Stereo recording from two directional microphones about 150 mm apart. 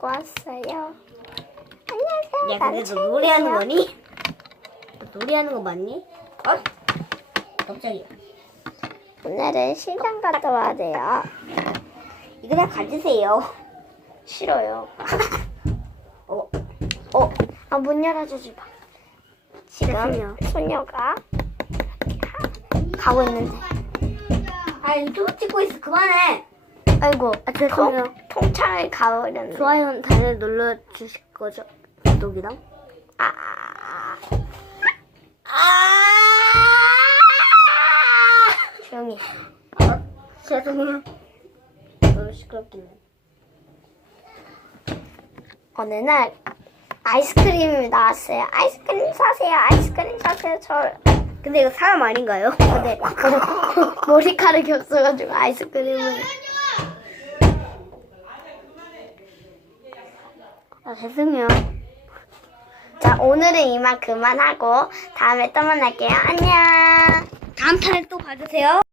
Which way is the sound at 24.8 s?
35° right (ahead or behind).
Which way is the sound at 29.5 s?
30° right (ahead or behind).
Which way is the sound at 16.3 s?
50° right (ahead or behind).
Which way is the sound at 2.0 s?
10° left (ahead or behind).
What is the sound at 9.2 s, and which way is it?
Speech, 20° left (ahead or behind).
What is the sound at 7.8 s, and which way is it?
A woman's voice, 30° right (ahead or behind).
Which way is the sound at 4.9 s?
25° right (ahead or behind).